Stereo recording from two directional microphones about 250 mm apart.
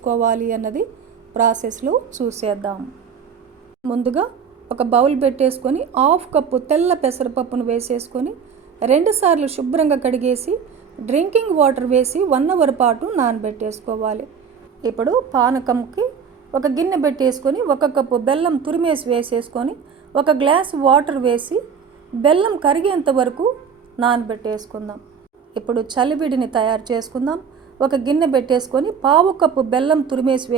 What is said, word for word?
చేసుకోవాలి అన్నది ప్రాసెస్లో చూసేద్దాం. ముందుగా ఒక బౌల్ పెట్టేసుకొని హాఫ్ కప్పు తెల్ల పెసరపప్పును వేసేసుకొని రెండుసార్లు శుభ్రంగా కడిగేసి డ్రింకింగ్ వాటర్ వేసి వన్ అవర్ పాటు నానబెట్టేసుకోవాలి. ఇప్పుడు పానకంకి ఒక గిన్నె పెట్టేసుకొని ఒక కప్పు బెల్లం తురిమేసి వేసేసుకొని ఒక గ్లాస్ వాటర్ వేసి బెల్లం కరిగేంత వరకు నానబెట్టేసుకుందాం. ఇప్పుడు చలివిడిని తయారు చేసుకుందాం. ఒక గిన్నె పెట్టేసుకొని పావు కప్పు బెల్లం తురిమేసి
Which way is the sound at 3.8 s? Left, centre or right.
Right.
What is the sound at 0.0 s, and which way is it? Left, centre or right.
A woman's voice, right.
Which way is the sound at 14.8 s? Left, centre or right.
Centre.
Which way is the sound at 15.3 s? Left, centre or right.
Centre.